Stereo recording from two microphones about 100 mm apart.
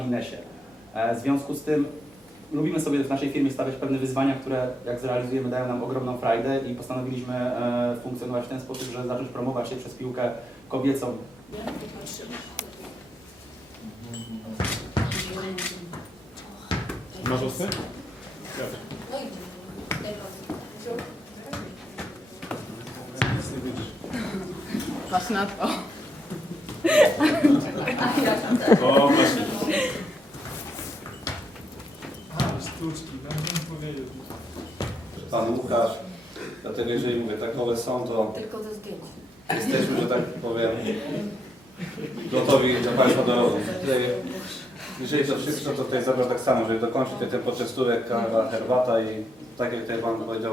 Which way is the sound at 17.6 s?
50° left (ahead or behind).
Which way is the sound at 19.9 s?
25° left (ahead or behind).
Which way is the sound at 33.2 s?
35° left (ahead or behind).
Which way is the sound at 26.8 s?
10° right (ahead or behind).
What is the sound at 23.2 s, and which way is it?
Basketball bounce, 10° left (ahead or behind).